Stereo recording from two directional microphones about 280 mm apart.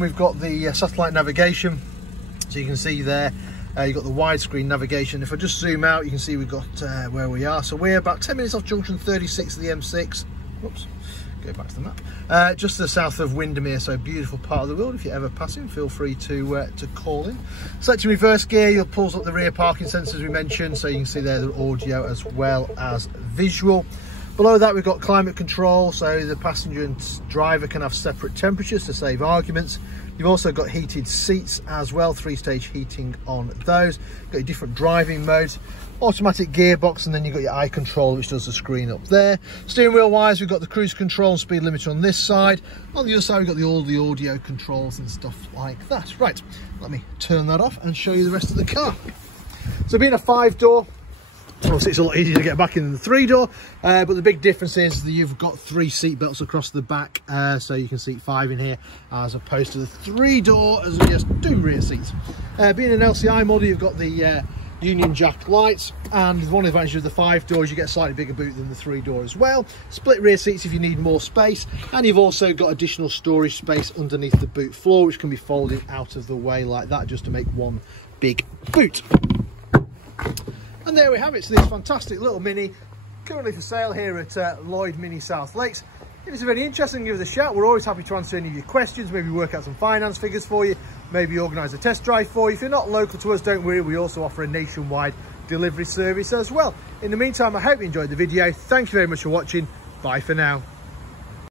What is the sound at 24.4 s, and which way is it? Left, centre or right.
Speech, centre.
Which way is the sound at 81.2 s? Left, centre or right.
Centre.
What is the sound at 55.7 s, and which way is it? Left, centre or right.
Speech, centre.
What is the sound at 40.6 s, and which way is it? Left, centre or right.
Speech, centre.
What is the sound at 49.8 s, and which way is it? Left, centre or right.
Speech, centre.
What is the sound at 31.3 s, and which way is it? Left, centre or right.
Speech, right.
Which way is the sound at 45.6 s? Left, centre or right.
Right.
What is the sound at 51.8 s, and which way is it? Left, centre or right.
Speech, centre.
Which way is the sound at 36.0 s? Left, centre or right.
Centre.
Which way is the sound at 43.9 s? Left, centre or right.
Centre.